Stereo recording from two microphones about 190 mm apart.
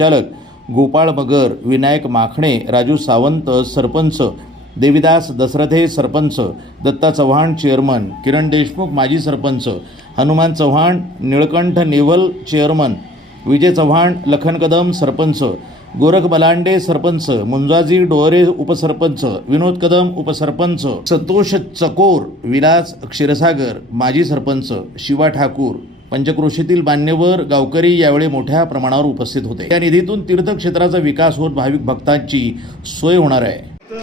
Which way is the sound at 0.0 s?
20° right (ahead or behind).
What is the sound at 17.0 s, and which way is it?
A man's voice, 20° right (ahead or behind).